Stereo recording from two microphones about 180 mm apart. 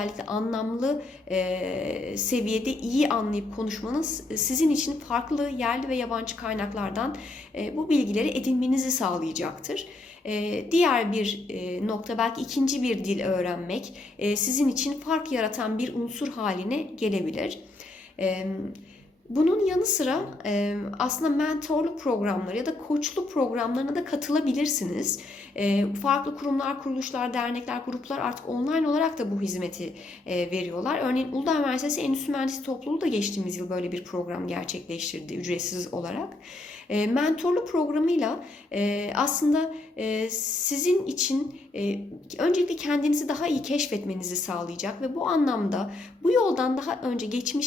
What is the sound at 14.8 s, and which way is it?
A woman's voice, centre (ahead or behind).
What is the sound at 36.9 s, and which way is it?
Speech, 5° right (ahead or behind).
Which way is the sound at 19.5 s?
Centre (ahead or behind).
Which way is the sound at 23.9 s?
Centre (ahead or behind).